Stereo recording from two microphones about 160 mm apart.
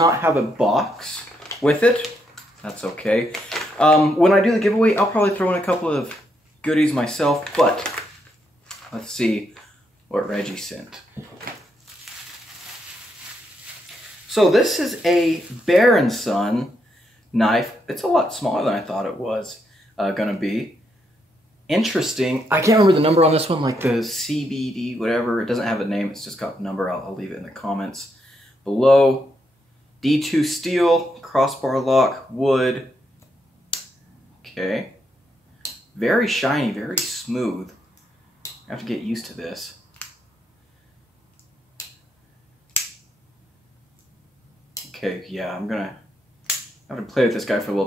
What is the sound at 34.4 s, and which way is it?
Speech, centre (ahead or behind).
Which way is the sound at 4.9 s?
15° left (ahead or behind).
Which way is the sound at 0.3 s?
15° right (ahead or behind).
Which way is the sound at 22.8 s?
35° right (ahead or behind).